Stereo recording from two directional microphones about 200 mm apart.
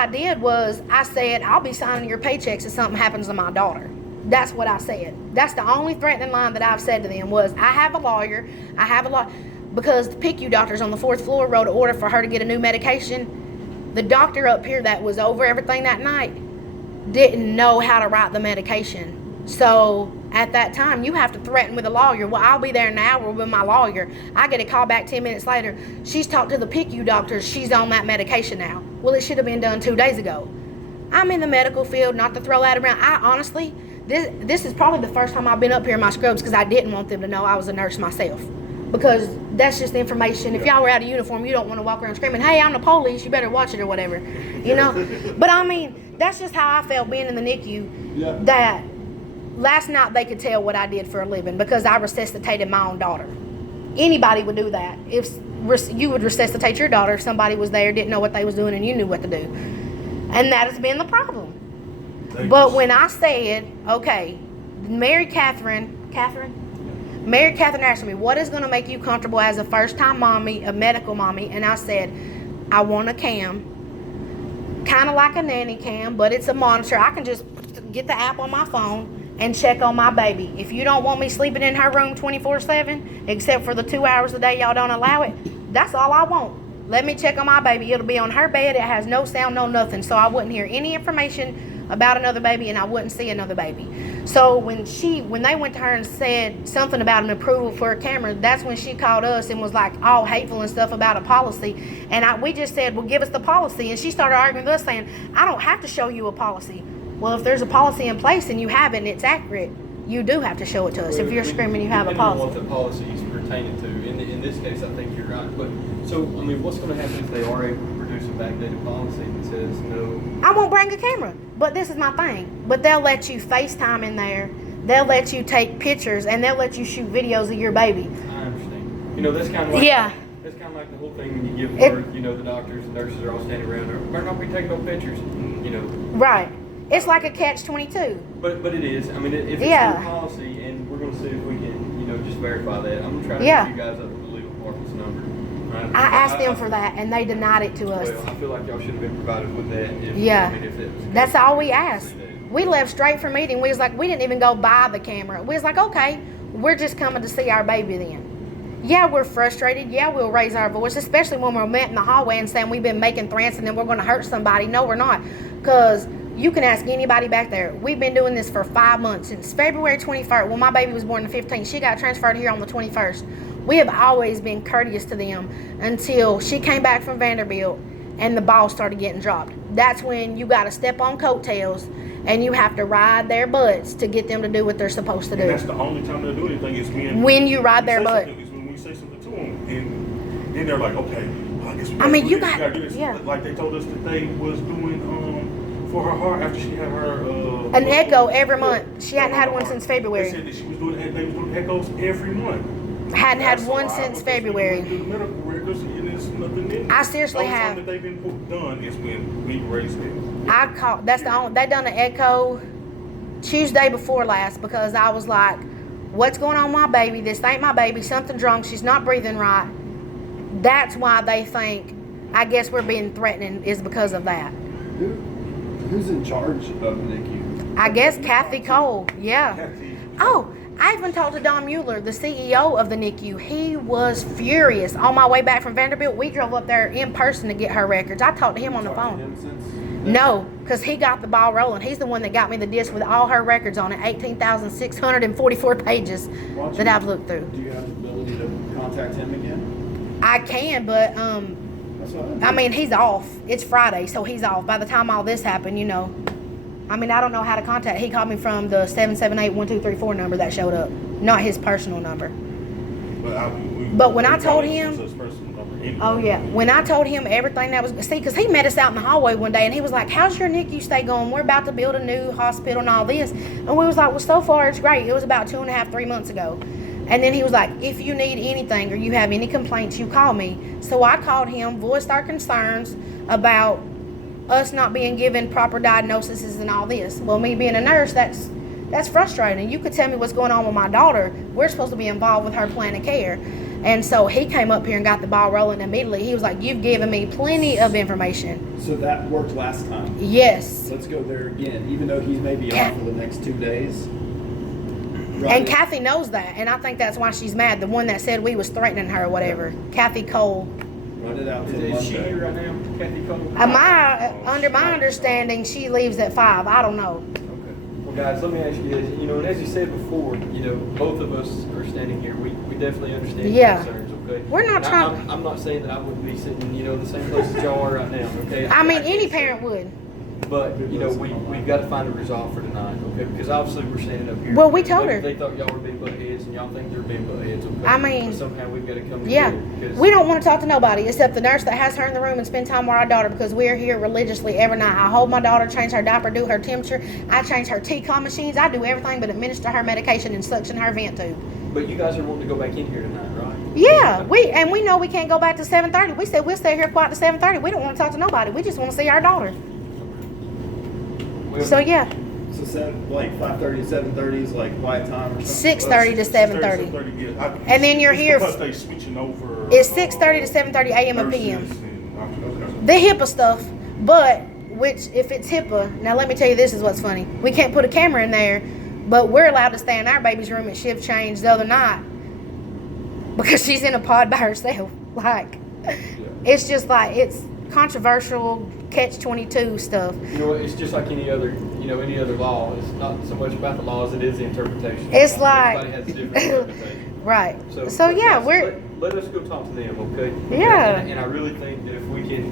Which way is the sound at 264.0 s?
45° left (ahead or behind).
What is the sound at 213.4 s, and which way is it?
A woman's voice, 50° left (ahead or behind).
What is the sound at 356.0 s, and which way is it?
A woman's voice, 45° left (ahead or behind).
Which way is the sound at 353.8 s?
45° left (ahead or behind).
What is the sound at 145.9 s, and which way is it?
A woman's voice, 40° left (ahead or behind).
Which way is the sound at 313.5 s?
45° left (ahead or behind).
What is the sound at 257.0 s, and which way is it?
A woman's voice, 35° left (ahead or behind).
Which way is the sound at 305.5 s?
45° left (ahead or behind).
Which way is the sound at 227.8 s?
45° left (ahead or behind).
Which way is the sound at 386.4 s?
40° left (ahead or behind).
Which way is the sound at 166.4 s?
45° left (ahead or behind).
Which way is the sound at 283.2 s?
45° left (ahead or behind).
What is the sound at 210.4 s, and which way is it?
A woman's voice, 45° left (ahead or behind).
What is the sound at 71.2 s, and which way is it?
A woman's voice, 45° left (ahead or behind).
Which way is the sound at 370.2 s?
45° left (ahead or behind).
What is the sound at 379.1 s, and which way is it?
A woman's voice, 45° left (ahead or behind).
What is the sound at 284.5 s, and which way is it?
A woman's voice, 45° left (ahead or behind).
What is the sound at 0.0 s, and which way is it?
A woman's voice, 45° left (ahead or behind).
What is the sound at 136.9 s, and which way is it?
A woman's voice, 40° left (ahead or behind).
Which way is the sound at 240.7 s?
45° left (ahead or behind).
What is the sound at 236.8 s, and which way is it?
A woman's voice, 50° left (ahead or behind).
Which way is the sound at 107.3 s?
35° left (ahead or behind).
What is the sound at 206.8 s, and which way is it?
A woman's voice, 45° left (ahead or behind).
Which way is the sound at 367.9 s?
45° left (ahead or behind).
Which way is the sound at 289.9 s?
45° left (ahead or behind).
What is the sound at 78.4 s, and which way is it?
A woman's voice, 35° left (ahead or behind).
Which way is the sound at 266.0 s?
35° left (ahead or behind).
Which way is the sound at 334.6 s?
50° left (ahead or behind).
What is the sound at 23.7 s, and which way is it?
A woman's voice, 55° left (ahead or behind).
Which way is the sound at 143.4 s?
40° left (ahead or behind).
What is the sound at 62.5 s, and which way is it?
A woman's voice, 40° left (ahead or behind).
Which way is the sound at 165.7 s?
45° left (ahead or behind).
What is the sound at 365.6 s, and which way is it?
A woman's voice, 50° left (ahead or behind).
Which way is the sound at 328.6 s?
50° left (ahead or behind).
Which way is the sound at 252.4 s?
45° left (ahead or behind).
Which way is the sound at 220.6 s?
45° left (ahead or behind).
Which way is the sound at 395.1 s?
40° left (ahead or behind).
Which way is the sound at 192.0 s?
45° left (ahead or behind).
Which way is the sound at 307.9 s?
45° left (ahead or behind).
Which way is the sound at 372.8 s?
45° left (ahead or behind).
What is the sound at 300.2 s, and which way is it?
A woman's voice, 50° left (ahead or behind).